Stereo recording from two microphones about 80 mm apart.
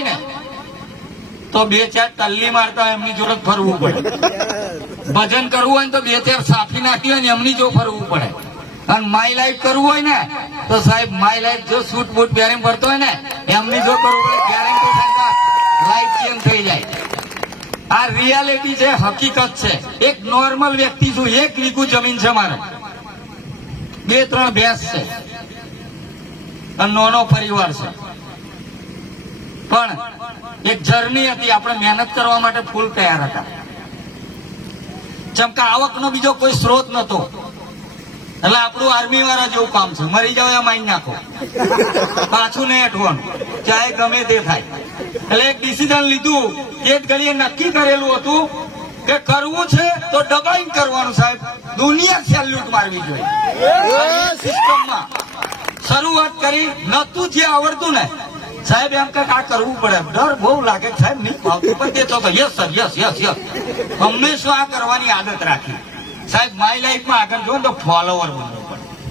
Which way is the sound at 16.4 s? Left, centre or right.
Left.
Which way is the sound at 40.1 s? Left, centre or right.
Left.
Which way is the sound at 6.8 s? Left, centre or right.
Left.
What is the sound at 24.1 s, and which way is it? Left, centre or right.
A man's voice, left.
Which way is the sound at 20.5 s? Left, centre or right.
Left.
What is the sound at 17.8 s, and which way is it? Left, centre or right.
A man's voice, left.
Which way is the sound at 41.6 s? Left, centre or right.
Left.